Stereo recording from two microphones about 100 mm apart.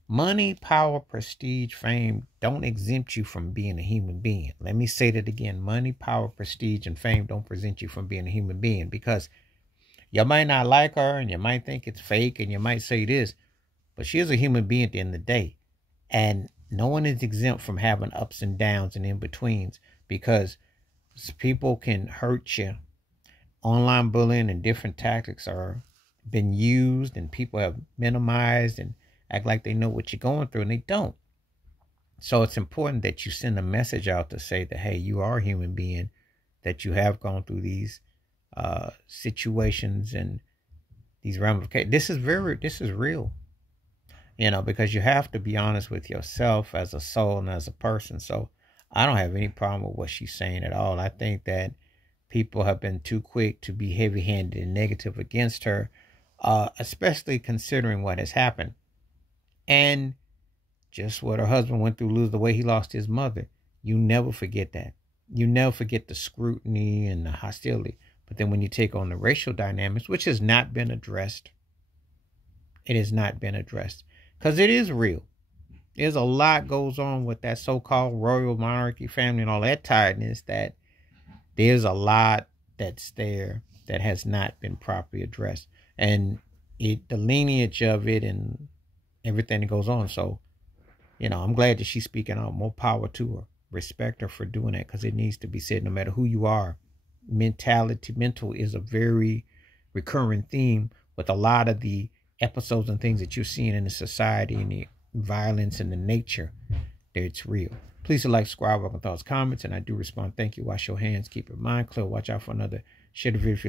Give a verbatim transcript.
Money, power, prestige, fame don't exempt you from being a human being. Let me say that again. Money, power, prestige, and fame don't present you from being a human being, because you might not like her and you might think it's fake and you might say this, but she is a human being at the end of the day. And no one is exempt from having ups and downs and in-betweens, because people can hurt you. Online bullying and different tactics are been used, and people have minimized and act like they know what you're going through, and they don't. So it's important that you send a message out to say that, hey, you are a human being, that you have gone through these uh, situations and these ramifications. This is very, this is real, you know, because you have to be honest with yourself as a soul and as a person. So I don't have any problem with what she's saying at all. I think that people have been too quick to be heavy-handed and negative against her, uh, especially considering what has happened. And just what her husband went through, lose the way he lost his mother. You never forget that. You never forget the scrutiny and the hostility. But then when you take on the racial dynamics, which has not been addressed, it has not been addressed, because it is real. There's a lot goes on with that so-called royal monarchy family and all that tiredness, that there's a lot that's there that has not been properly addressed. And it, the lineage of it and everything that goes on. So, you know, I'm glad that she's speaking out. More power to her. Respect her for doing that, because it needs to be said no matter who you are. Mentality, mental is a very recurring theme with a lot of the episodes and things that you're seeing in the society and the violence and the nature. That it's real. Please like, subscribe, welcome thoughts, comments, and I do respond. Thank you. Wash your hands. Keep your mind clear. Watch out for another shit video.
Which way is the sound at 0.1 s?
45° left (ahead or behind).